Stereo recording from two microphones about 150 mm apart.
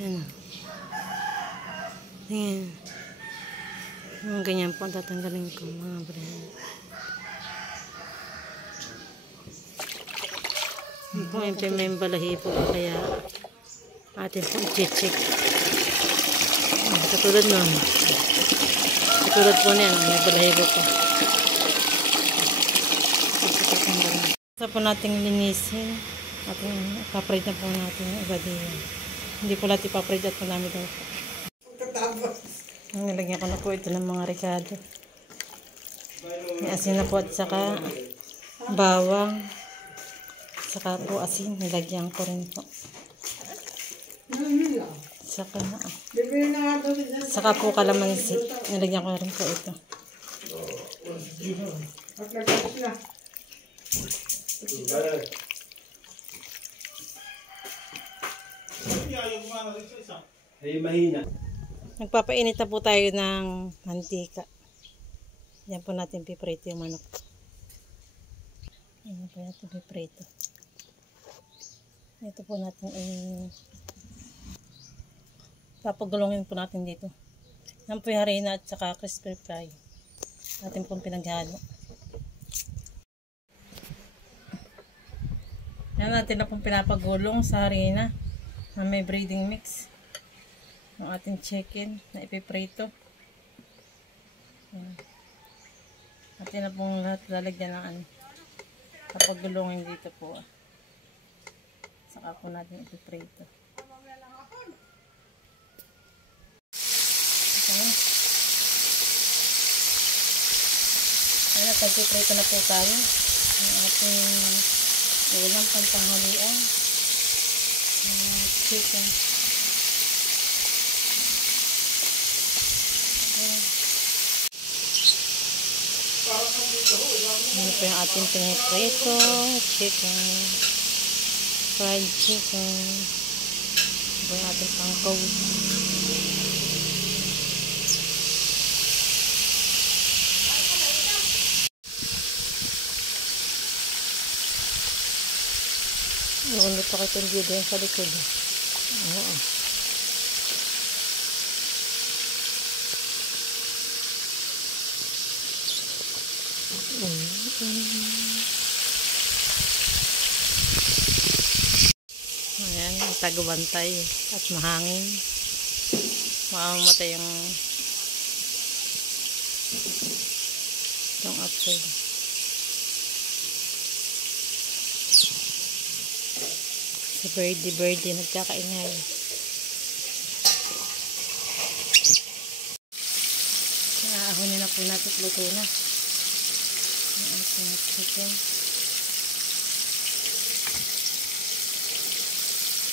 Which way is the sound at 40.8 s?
10° right (ahead or behind).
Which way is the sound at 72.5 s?
Centre (ahead or behind).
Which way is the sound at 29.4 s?
5° right (ahead or behind).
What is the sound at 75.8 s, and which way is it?
A woman's voice, 5° left (ahead or behind).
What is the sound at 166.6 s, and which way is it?
Speech, 20° right (ahead or behind).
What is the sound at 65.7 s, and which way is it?
A woman's voice, 5° left (ahead or behind).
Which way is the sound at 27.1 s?
Centre (ahead or behind).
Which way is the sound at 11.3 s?
5° right (ahead or behind).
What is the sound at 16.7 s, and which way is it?
Speech, 20° right (ahead or behind).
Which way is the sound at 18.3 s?
25° right (ahead or behind).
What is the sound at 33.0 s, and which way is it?
Speech, 10° right (ahead or behind).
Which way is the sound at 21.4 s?
30° right (ahead or behind).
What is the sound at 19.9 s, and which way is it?
Speech, 25° right (ahead or behind).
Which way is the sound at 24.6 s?
Centre (ahead or behind).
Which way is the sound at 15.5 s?
15° right (ahead or behind).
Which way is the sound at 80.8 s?
5° left (ahead or behind).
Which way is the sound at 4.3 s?
5° right (ahead or behind).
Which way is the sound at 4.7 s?
20° right (ahead or behind).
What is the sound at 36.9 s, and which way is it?
Speech, 10° right (ahead or behind).